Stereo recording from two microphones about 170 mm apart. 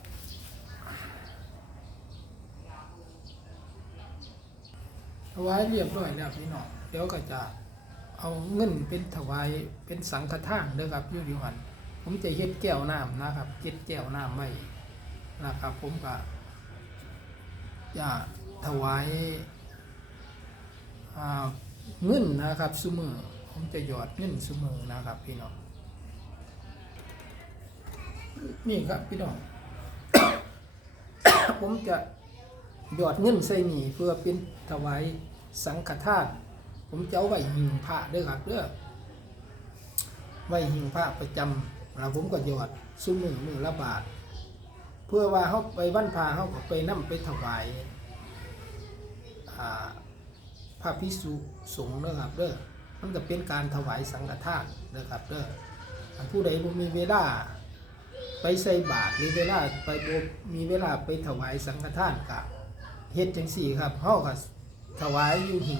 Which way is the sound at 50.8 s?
20° right (ahead or behind).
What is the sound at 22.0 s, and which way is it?
Speech, 20° right (ahead or behind).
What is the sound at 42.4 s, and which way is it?
A man's voice, 15° right (ahead or behind).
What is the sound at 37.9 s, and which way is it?
Speech, 20° right (ahead or behind).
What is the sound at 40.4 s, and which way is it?
Speech, 15° right (ahead or behind).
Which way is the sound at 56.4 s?
20° right (ahead or behind).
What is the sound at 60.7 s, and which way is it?
Speech, 15° right (ahead or behind).